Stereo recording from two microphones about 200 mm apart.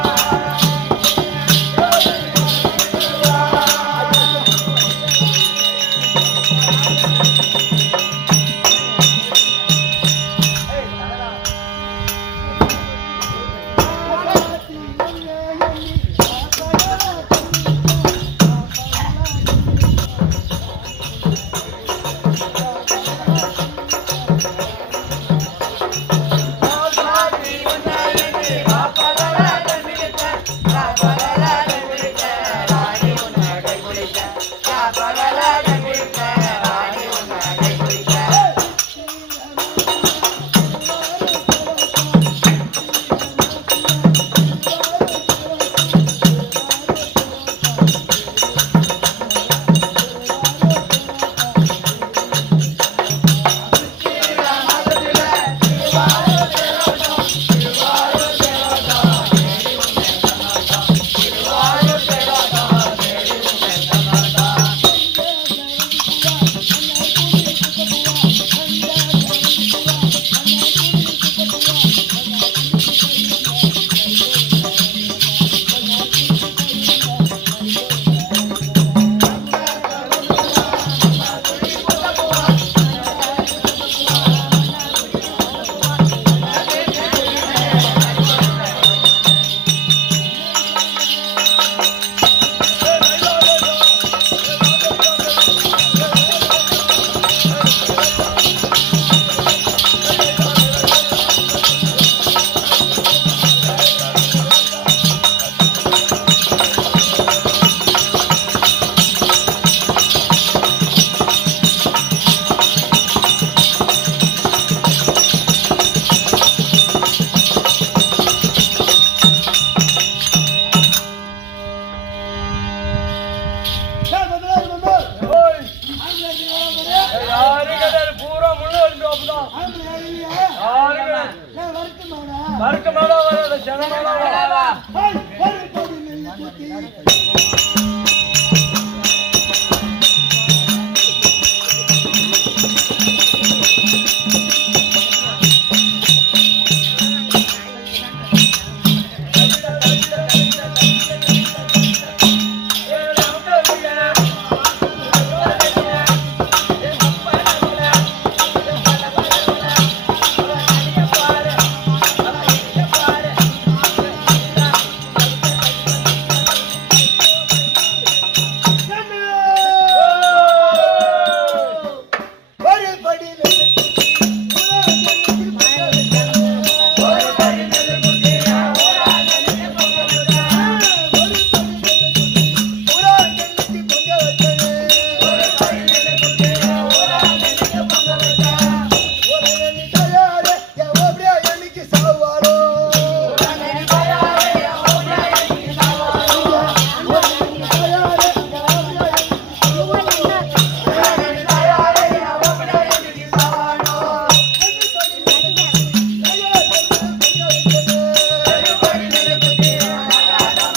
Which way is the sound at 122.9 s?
30° right (ahead or behind).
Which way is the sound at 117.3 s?
20° right (ahead or behind).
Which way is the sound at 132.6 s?
15° right (ahead or behind).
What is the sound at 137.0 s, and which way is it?
Music, 15° right (ahead or behind).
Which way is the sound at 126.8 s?
20° right (ahead or behind).